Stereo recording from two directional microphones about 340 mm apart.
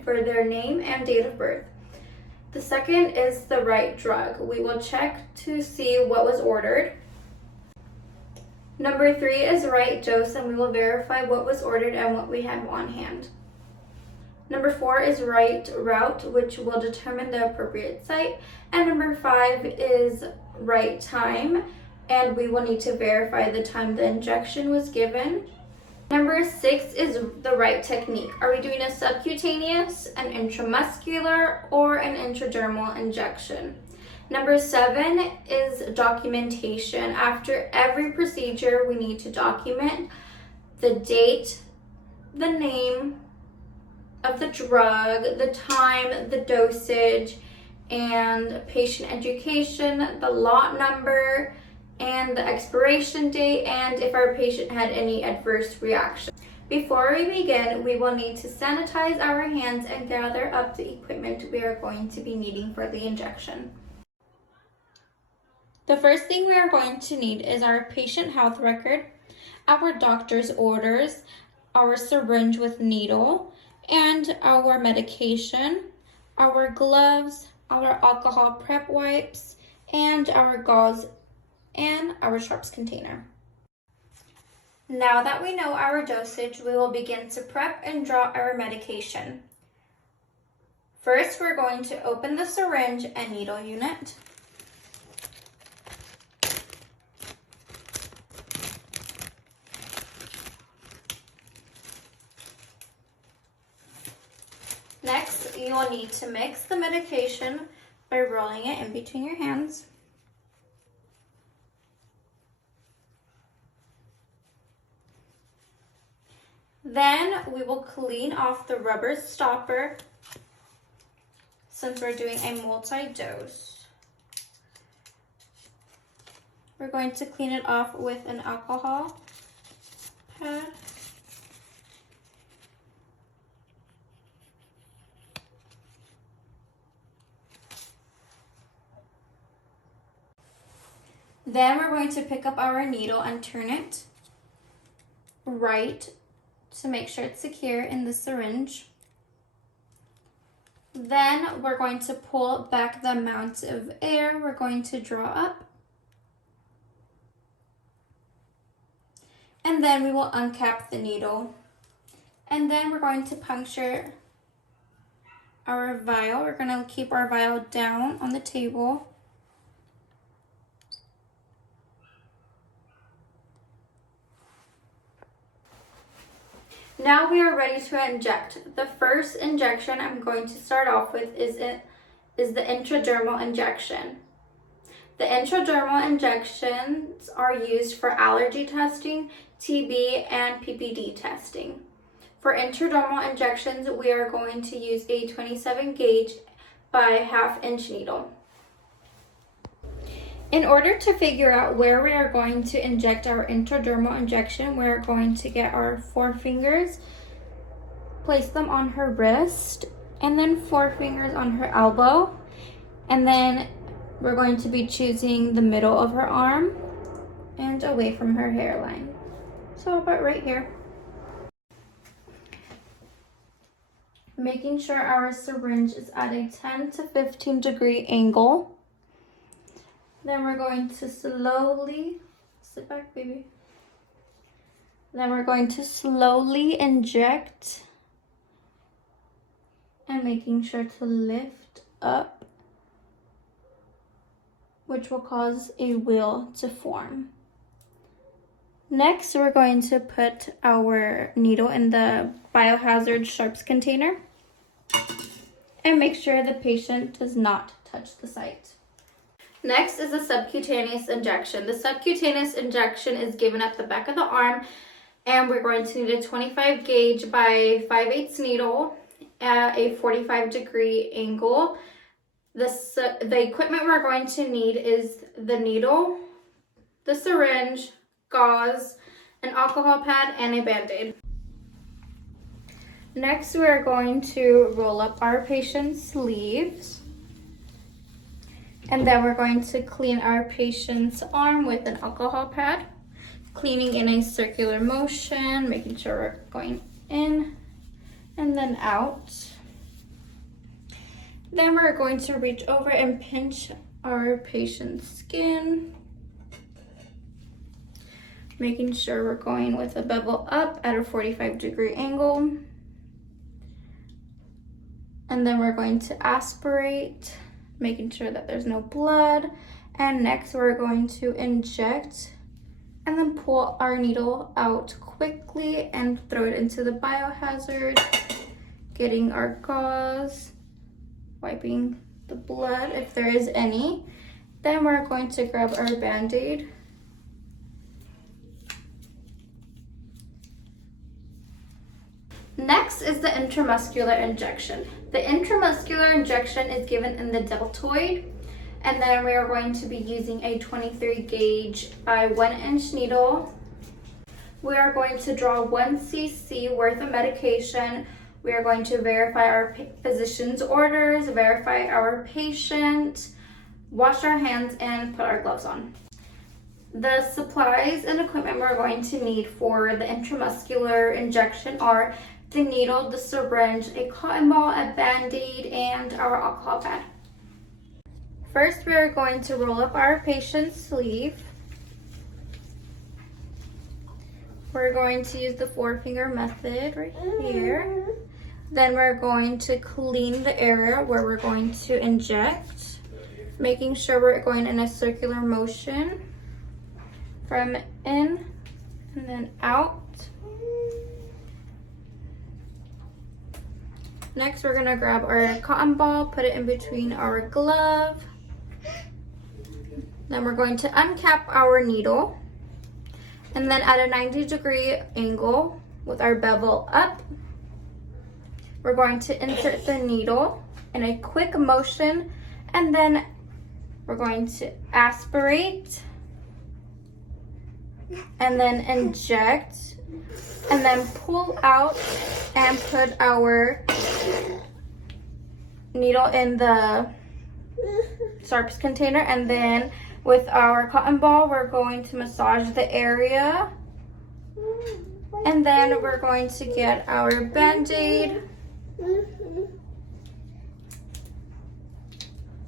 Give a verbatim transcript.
for their name and date of birth. The second is the right drug. We will check to see what was ordered. Number three is right dose, and we will verify what was ordered and what we have on hand. Number four is right route, which will determine the appropriate site. And number five is right time, and we will need to verify the time the injection was given. Number six is the right technique. Are we doing a subcutaneous, an intramuscular, or an intradermal injection? Number seven is documentation. After every procedure, we need to document the date, the name of the drug, the time, the dosage, and patient education, the lot number, and the expiration date, and if our patient had any adverse reaction. Before we begin, we will need to sanitize our hands and gather up the equipment we are going to be needing for the injection. The first thing we are going to need is our patient health record, our doctor's orders, our syringe with needle, and our medication, our gloves, our alcohol prep wipes, and our gauze, and our sharps container. Now that we know our dosage, we will begin to prep and draw our medication. First, we're going to open the syringe and needle unit. Next, you will need to mix the medication by rolling it in between your hands. Then we will clean off the rubber stopper since we're doing a multi-dose. We're going to clean it off with an alcohol pad. Then we're going to pick up our needle and turn it right to make sure it's secure in the syringe. Then we're going to pull back the amount of air we're going to draw up. And then we will uncap the needle. And then we're going to puncture our vial. We're going to keep our vial down on the table. Now we are ready to inject. The first injection I'm going to start off with is, it, is the intradermal injection. The intradermal injections are used for allergy testing, T B, and P P D testing. For intradermal injections, we are going to use a twenty-seven gauge by half inch needle. In order to figure out where we are going to inject our intradermal injection, we're going to get our forefingers, place them on her wrist, and then forefingers on her elbow. And then we're going to be choosing the middle of her arm and away from her hairline. So about right here. Making sure our syringe is at a ten to fifteen degree angle. Then we're going to slowly, sit back baby. Then we're going to slowly inject and making sure to lift up which will cause a wheel to form. Next, we're going to put our needle in the biohazard sharps container and make sure the patient does not touch the site. Next is the subcutaneous injection. The subcutaneous injection is given at the back of the arm, and we're going to need a twenty-five gauge by five eighths needle at a forty-five degree angle. This, uh, the equipment we're going to need is the needle, the syringe, gauze, an alcohol pad, and a Band-Aid. Next, we're going to roll up our patient's sleeves. And then we're going to clean our patient's arm with an alcohol pad, cleaning in a circular motion, making sure we're going in and then out. Then we're going to reach over and pinch our patient's skin, making sure we're going with a bevel up at a forty-five degree angle. And then we're going to aspirate, making sure that there's no blood. And next we're going to inject and then pull our needle out quickly and throw it into the biohazard, getting our gauze, wiping the blood if there is any. Then we're going to grab our Band-Aid Next is the intramuscular injection. The intramuscular injection is given in the deltoid, and then we are going to be using a twenty-three gauge by one inch needle. We are going to draw one C C worth of medication. We are going to verify our physician's orders, verify our patient, wash our hands, and put our gloves on. The supplies and equipment we're going to need for the intramuscular injection are the needle, the syringe, a cotton ball, a Band-Aid, and our alcohol pad. First, we are going to roll up our patient's sleeve. We're going to use the four finger method right here. Then we're going to clean the area where we're going to inject, making sure we're going in a circular motion from in and then out. Next, we're gonna grab our cotton ball, put it in between our glove. Then we're going to uncap our needle, and then at a ninety degree angle with our bevel up, we're going to insert the needle in a quick motion, and then we're going to aspirate and then inject and then pull out and put our needle in the sharps container, and then with our cotton ball we're going to massage the area, and then we're going to get our Band-Aid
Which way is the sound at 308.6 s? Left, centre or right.
Centre.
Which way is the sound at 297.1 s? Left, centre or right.
Centre.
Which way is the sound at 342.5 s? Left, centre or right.
Centre.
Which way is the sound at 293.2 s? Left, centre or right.
Centre.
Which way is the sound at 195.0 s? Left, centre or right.
Centre.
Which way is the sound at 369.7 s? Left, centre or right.
Centre.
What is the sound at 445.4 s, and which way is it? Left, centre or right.
A woman's voice, centre.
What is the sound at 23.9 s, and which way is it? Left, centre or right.
A woman's voice, centre.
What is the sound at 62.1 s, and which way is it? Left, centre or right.
A woman's voice, centre.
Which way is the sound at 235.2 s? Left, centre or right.
Centre.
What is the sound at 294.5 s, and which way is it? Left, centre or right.
A woman's voice, centre.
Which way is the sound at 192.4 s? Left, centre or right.
Centre.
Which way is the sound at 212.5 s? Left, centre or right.
Centre.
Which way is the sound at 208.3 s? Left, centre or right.
Centre.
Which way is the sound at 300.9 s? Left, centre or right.
Centre.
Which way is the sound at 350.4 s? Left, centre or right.
Centre.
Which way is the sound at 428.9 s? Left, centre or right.
Centre.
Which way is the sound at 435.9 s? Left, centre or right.
Centre.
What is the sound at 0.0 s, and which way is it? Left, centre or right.
A woman's voice, centre.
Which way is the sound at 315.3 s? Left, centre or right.
Centre.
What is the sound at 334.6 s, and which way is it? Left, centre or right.
A woman's voice, centre.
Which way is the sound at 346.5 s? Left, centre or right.
Centre.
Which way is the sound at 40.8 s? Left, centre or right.
Centre.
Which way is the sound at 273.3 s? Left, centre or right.
Centre.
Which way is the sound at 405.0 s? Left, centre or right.
Centre.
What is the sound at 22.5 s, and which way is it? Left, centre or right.
A woman's voice, centre.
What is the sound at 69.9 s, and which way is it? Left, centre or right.
A woman's voice, centre.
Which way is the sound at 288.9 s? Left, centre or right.
Centre.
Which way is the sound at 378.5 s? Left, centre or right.
Centre.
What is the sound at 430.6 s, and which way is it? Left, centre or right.
A woman's voice, centre.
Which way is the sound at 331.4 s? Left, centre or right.
Centre.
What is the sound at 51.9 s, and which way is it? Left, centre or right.
A woman's voice, centre.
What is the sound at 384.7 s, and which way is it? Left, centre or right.
A woman's voice, centre.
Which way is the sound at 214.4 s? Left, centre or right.
Centre.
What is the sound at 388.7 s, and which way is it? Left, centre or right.
A woman's voice, centre.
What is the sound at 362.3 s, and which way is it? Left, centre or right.
A woman's voice, centre.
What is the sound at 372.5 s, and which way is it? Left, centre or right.
A woman's voice, centre.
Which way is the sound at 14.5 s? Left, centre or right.
Centre.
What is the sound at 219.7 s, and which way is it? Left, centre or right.
A woman's voice, centre.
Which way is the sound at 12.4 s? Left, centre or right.
Centre.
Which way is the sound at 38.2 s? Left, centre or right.
Centre.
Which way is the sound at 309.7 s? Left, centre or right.
Centre.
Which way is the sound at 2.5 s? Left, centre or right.
Centre.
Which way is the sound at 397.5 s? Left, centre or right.
Centre.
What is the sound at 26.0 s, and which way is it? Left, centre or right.
A woman's voice, centre.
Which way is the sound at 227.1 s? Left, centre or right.
Centre.